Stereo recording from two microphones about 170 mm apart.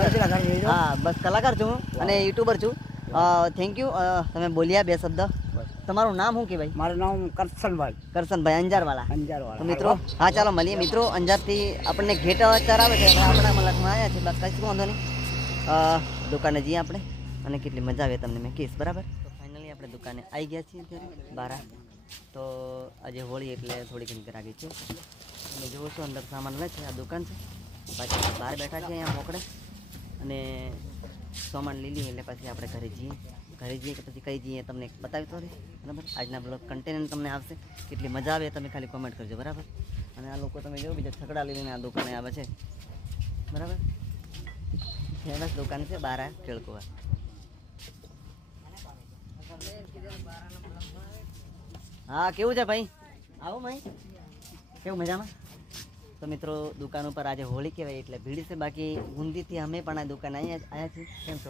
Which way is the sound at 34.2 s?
5° right (ahead or behind).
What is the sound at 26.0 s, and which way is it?
Speech, 15° right (ahead or behind).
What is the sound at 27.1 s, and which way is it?
Speech, 5° right (ahead or behind).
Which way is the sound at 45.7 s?
Centre (ahead or behind).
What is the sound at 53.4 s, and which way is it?
Speech, 20° right (ahead or behind).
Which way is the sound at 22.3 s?
5° right (ahead or behind).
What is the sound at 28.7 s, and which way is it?
Speech, 5° right (ahead or behind).